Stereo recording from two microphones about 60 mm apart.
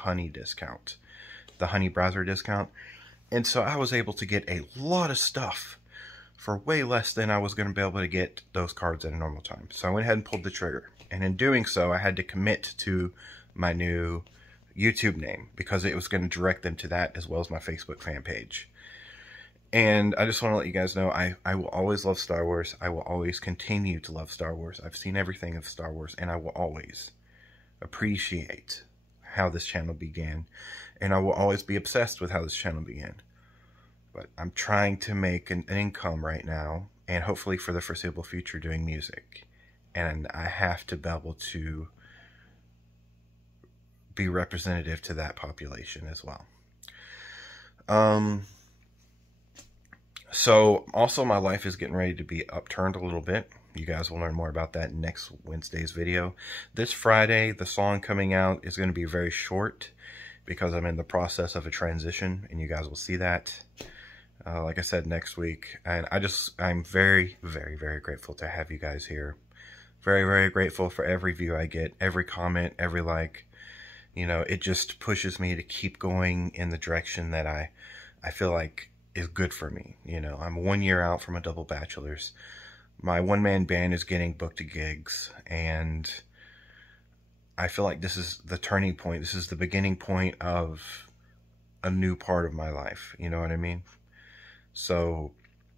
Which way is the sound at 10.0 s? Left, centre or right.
Right.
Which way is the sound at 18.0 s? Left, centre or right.
Right.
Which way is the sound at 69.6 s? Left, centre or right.
Right.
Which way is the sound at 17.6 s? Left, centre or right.
Right.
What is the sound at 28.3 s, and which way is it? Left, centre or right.
Speech, right.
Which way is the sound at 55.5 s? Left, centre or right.
Right.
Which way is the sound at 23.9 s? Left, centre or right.
Right.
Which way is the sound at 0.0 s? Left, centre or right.
Right.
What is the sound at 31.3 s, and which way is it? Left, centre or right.
Speech, right.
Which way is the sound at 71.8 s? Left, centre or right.
Right.